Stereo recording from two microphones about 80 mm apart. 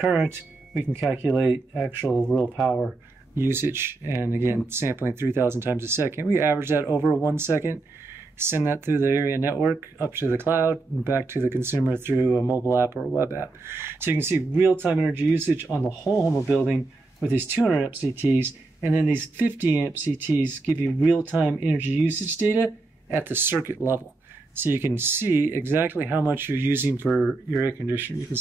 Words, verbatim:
current, we can calculate actual real power usage. And again, sampling three thousand times a second. We average that over one second, send that through the area network up to the cloud and back to the consumer through a mobile app or a web app. So you can see real-time energy usage on the whole home of building with these two hundred amp C Ts, and then these fifty amp C Ts give you real-time energy usage data at the circuit level. So you can see exactly how much you're using for your air conditioner. You can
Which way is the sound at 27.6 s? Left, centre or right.
Right.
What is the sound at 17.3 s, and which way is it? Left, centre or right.
Speech, right.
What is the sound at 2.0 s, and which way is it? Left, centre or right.
Speech, left.